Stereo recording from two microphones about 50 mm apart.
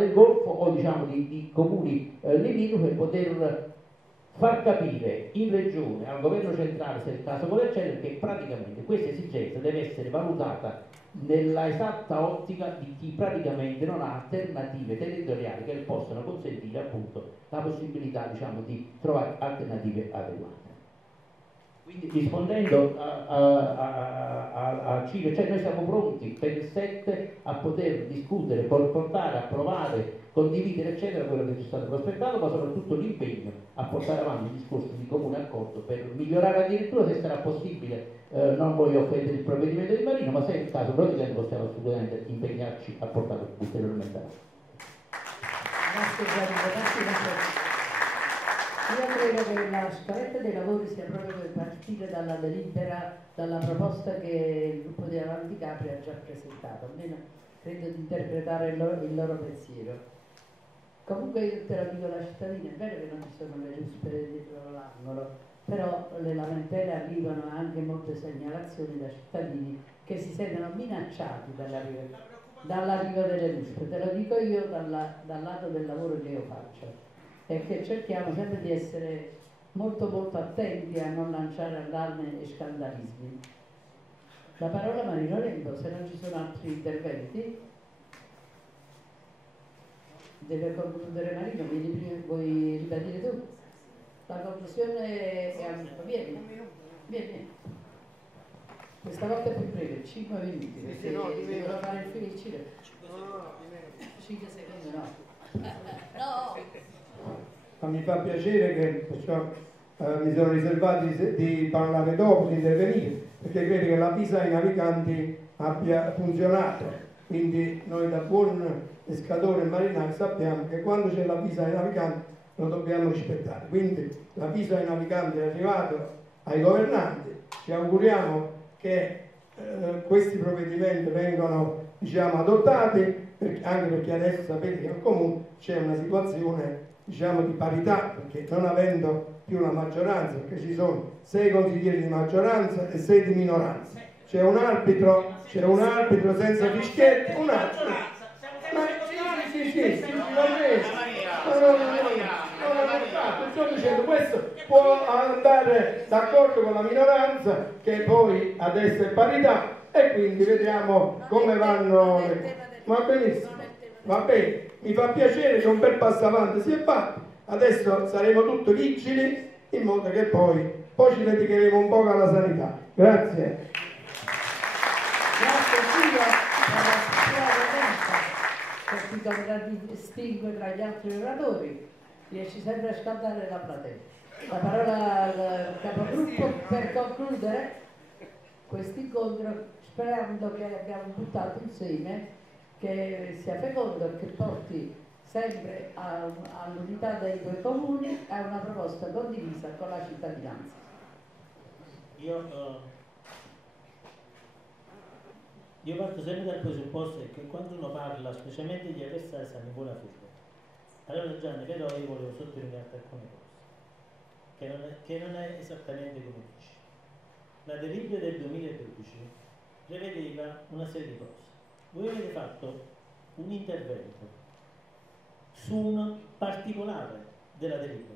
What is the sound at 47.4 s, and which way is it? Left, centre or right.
Applause, centre.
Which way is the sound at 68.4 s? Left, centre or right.
Centre.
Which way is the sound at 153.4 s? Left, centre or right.
Right.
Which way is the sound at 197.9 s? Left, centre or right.
Centre.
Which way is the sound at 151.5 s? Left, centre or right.
Centre.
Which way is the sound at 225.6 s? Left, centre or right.
Centre.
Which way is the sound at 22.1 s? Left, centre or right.
Centre.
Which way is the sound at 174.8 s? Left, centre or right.
Left.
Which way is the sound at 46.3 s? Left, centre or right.
Left.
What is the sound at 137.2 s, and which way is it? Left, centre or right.
A man's voice, centre.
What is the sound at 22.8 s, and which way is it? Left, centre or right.
Mantra, centre.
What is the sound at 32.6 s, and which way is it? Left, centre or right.
A man's voice, centre.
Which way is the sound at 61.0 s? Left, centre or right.
Centre.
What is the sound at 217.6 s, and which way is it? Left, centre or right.
A man's voice, centre.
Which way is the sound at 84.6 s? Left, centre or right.
Centre.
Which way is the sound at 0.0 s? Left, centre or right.
Centre.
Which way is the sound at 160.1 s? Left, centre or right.
Centre.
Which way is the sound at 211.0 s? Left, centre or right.
Centre.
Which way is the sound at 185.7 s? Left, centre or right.
Centre.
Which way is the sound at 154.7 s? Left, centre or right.
Centre.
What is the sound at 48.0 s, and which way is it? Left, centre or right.
Applause, left.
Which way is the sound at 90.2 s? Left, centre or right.
Centre.